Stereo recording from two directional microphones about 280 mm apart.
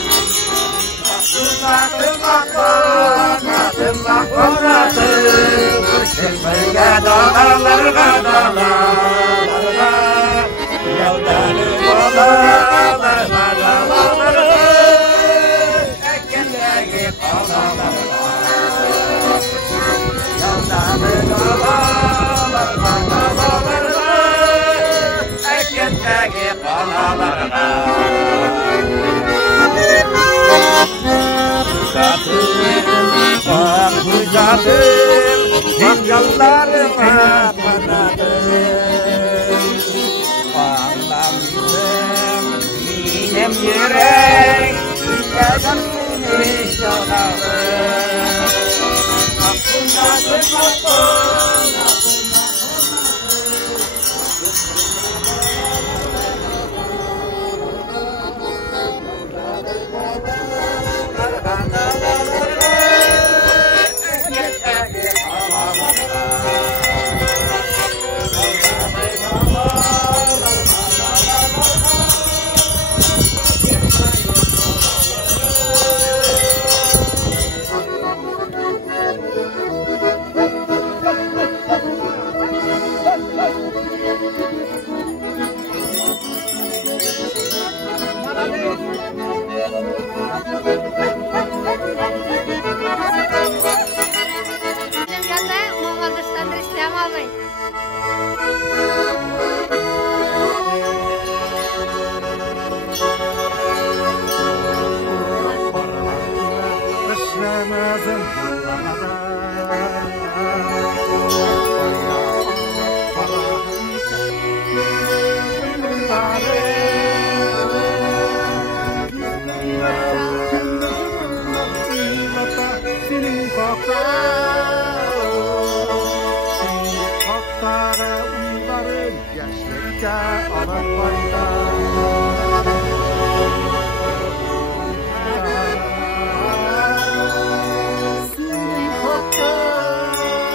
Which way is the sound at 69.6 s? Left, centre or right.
Centre.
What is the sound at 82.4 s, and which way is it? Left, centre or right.
Music, centre.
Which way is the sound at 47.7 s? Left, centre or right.
Centre.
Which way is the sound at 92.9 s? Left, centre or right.
Centre.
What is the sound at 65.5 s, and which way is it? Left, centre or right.
Music, centre.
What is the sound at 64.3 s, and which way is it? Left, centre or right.
Jingle bell, centre.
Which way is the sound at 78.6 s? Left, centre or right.
Centre.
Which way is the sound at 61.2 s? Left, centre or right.
Centre.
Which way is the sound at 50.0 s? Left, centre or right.
Centre.